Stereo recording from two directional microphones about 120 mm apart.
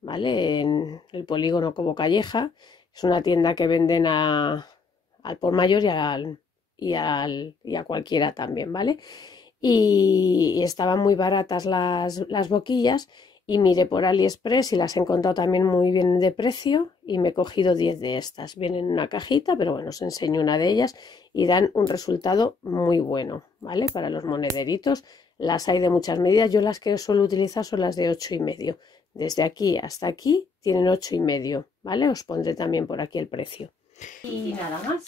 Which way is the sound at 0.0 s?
40° left (ahead or behind).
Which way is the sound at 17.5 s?
40° left (ahead or behind).